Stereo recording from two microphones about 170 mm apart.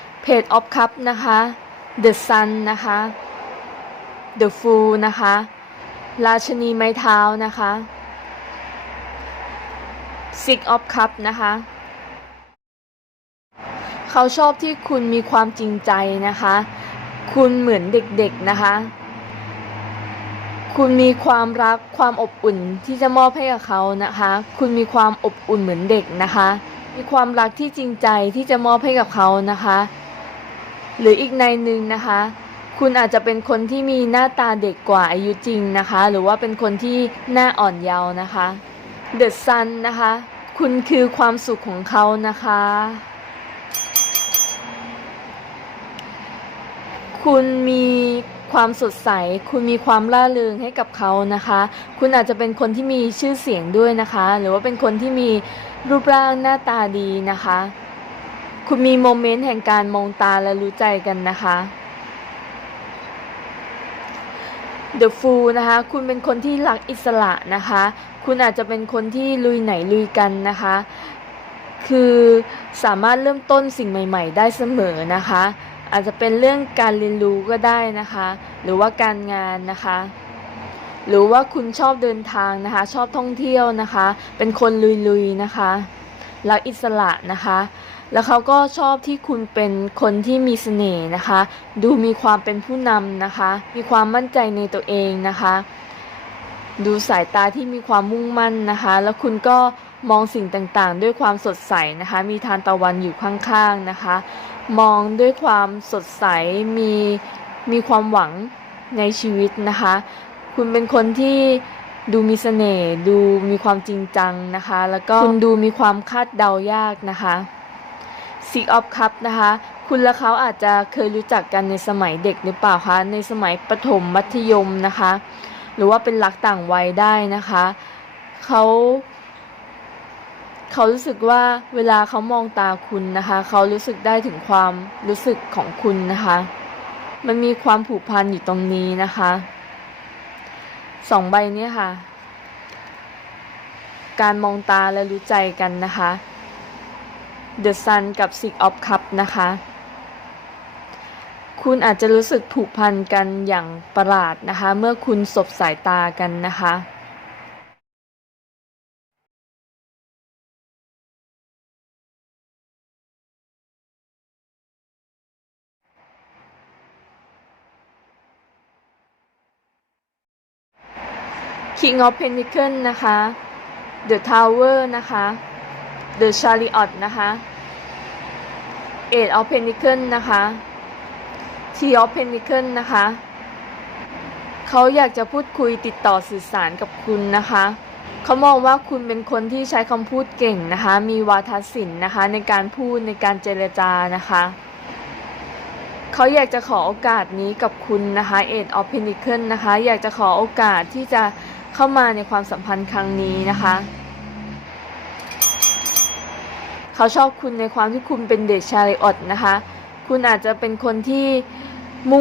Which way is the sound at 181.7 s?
20° left (ahead or behind).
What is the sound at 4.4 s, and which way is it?
A woman's voice, 25° left (ahead or behind).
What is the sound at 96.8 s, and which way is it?
A woman's voice, 25° left (ahead or behind).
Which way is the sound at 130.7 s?
25° left (ahead or behind).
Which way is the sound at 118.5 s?
25° left (ahead or behind).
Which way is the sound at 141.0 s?
25° left (ahead or behind).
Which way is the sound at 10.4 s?
20° left (ahead or behind).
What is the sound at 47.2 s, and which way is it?
A woman's voice, 25° left (ahead or behind).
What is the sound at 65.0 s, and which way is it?
A woman's voice, 25° left (ahead or behind).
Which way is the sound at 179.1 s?
20° left (ahead or behind).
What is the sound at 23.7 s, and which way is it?
A woman's voice, 25° left (ahead or behind).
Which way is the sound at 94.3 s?
25° left (ahead or behind).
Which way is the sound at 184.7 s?
20° left (ahead or behind).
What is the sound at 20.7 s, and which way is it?
A woman's voice, 25° left (ahead or behind).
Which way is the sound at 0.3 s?
25° left (ahead or behind).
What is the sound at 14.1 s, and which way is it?
A woman's voice, 20° left (ahead or behind).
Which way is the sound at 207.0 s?
20° left (ahead or behind).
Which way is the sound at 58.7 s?
25° left (ahead or behind).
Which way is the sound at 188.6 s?
20° left (ahead or behind).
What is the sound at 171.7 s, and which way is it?
Speech, 20° left (ahead or behind).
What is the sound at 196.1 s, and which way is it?
A woman's voice, 20° left (ahead or behind).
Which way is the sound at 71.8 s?
25° left (ahead or behind).